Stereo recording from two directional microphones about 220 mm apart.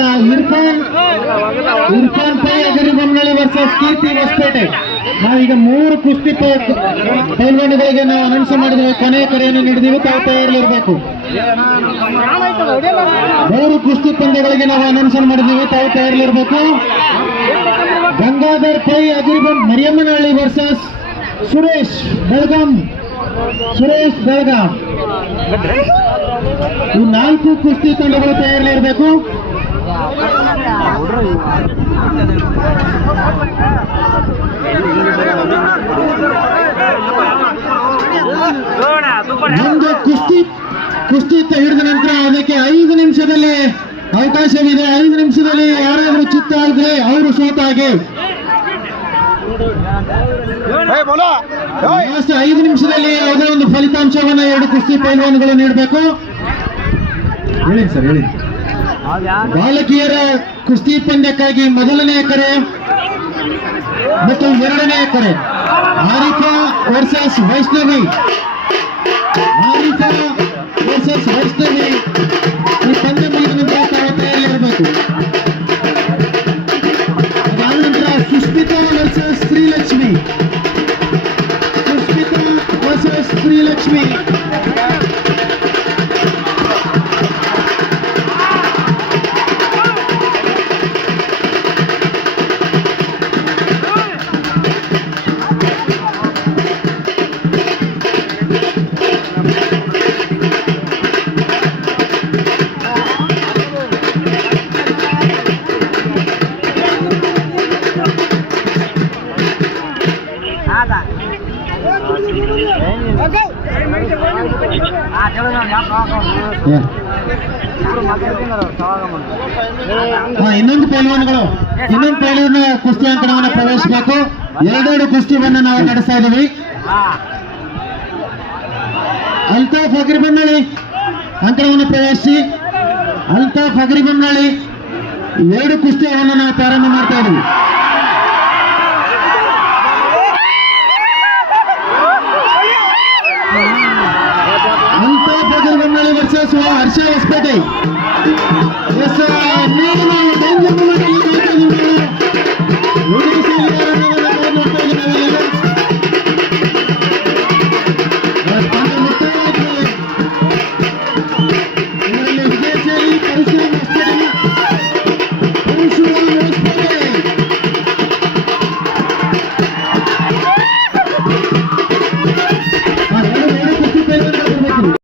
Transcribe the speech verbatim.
Irfan ಪೈಯಗರಿ Bommanahalli versus ಕೀರ್ತಿ ಹೊಸಪೇಟೆ. ನಾವೀಗ ಮೂರು ಕುಸ್ತಿ ಪೈಲ್ವಾನಗಳಿಗೆ ನಾವು ಅನೌನ್ಸ್ ಮಾಡಿದ್ದೇವೆ. ಕೊನೆಯ ಕರೆಯನ್ನು ನೀಡಿದೀವಿ, ತಾವು ತಯಾರಿರಬೇಕು. ಮೂರು ಕುಸ್ತಿ ಪಂದ್ಯಗಳಿಗೆ ನಾವು ಅನೌನ್ಸ್ ಮಾಡಿದ್ದೀವಿ, ತಾವು ತಯಾರಿರಬೇಕು. Gangadhar pi ಅಗಿರಿಬೊಮ್ಮ Mariyammanahalli versus Suresh Belgaum. ಸುರೇಶ್ ಬೆಳಗಾಂ. ಈ ನಾಲ್ಕು ಕುಸ್ತಿ ತಂಡಗಳು ತಯಾರಿರಬೇಕು. ಒಂದು ಕುಸ್ತಿ ಕುಸ್ತಿ ಹಿಡಿದ ನಂತರ ಅದಕ್ಕೆ ಐದು ನಿಮಿಷದಲ್ಲಿ ಅವಕಾಶವಿದೆ. ಐದು ನಿಮಿಷದಲ್ಲಿ ಯಾರಾದ್ರೂ ಚಿತ್ತ ಆಗಿದ್ರೆ ಅವರು ಸೋತಾಗೆ. ಐದು ನಿಮಿಷದಲ್ಲಿ ಯಾವುದೇ ಒಂದು ಫಲಿತಾಂಶವನ್ನ ಎರಡು ಕುಸ್ತಿ ಪೈಲ್ವಾನ್ಗಳು ನೀಡಬೇಕು. ಹೇಳಿ ಸರ್, ಹೇಳಿ. ಬಾಲಕಿಯರ ಕುಸ್ತಿ ಪಂದ್ಯಕ್ಕಾಗಿ ಮೊದಲನೇ ಕರೆ ಮತ್ತು ಎರಡನೇ ಕರೆ. ಆರಿಫಾ ವರ್ಸಸ್ ವೈಷ್ಣವಿ. ಆರಿಫಾ ವರ್ಸಸ್ ವೈಷ್ಣವಿ. ಈ ಪಂದ್ಯ ಮುಗಿದ ನಂತರ ತಾವು ತಯಾರಿರಬೇಕು. ಅದಾದ ನಂತರ ಸುಸ್ಮಿತಾ ವರ್ಸಸ್ ಶ್ರೀಲಕ್ಷ್ಮಿ. ಸುಸ್ಮಿತಾ ವರ್ಸಸ್ ಶ್ರೀಲಕ್ಷ್ಮಿ. ಇನ್ನೊಂದು ಪೈಲ್ವಾನ್ಗಳು ಇನ್ನೊಂದು ಪೈಲ್ವಾನ ಕುಸ್ತಿ ಅಂಕಣವನ್ನು ಪ್ರವೇಶಿಸಬೇಕು. ಎರಡೆರಡು ಕುಸ್ತಿಯನ್ನು ನಾವು ನಡೆಸ್ತಾ ಇದ್ದೀವಿ. ಅಲ್ತಾಫ್ ಅಗ್ರಿಬೊಮ್ಮನಹಳ್ಳಿ ಅಂಕಣವನ್ನು ಪ್ರವೇಶಿಸಿ. ಅಲ್ತಾಫ್ ಅಗ್ರಿಬೊಮ್ಮನಹಳ್ಳಿ ಎರಡು ಕುಸ್ತಿಯನ್ನು ನಾವು ಪ್ರಾರಂಭ ಮಾಡ್ತಾ ಇದ್ದೀವಿ. ಅಲ್ತಾಫ್ ಅಗ್ರಿಬೊಮ್ಮನಹಳ್ಳಿ ವರ್ಸಸ್ ಹರ್ಷ ಹೊಸಪೇಟೆ.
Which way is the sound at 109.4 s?
40° right (ahead or behind).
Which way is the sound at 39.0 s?
10° left (ahead or behind).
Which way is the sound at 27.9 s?
25° right (ahead or behind).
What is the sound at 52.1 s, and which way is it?
A man's voice, 55° right (ahead or behind).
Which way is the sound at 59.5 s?
50° right (ahead or behind).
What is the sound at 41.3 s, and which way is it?
A man's voice, 55° right (ahead or behind).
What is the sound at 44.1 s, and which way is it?
A man's voice, 50° right (ahead or behind).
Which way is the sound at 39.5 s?
55° right (ahead or behind).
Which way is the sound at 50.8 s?
25° right (ahead or behind).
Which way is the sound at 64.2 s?
45° right (ahead or behind).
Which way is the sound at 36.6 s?
40° left (ahead or behind).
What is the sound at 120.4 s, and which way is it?
A man's voice, 45° right (ahead or behind).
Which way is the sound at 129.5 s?
50° right (ahead or behind).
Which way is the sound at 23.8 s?
20° right (ahead or behind).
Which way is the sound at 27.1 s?
35° right (ahead or behind).